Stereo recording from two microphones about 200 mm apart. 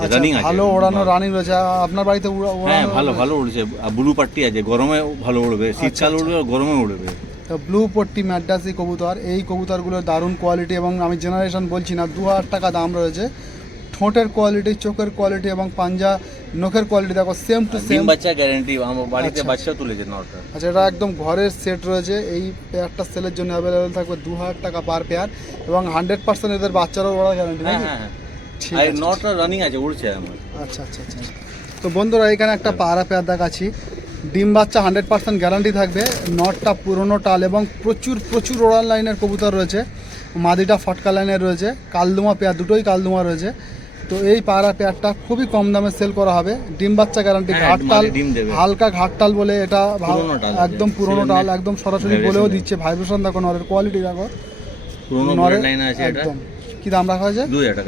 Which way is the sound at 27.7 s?
20° right (ahead or behind).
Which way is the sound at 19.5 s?
20° right (ahead or behind).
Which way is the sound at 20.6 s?
Centre (ahead or behind).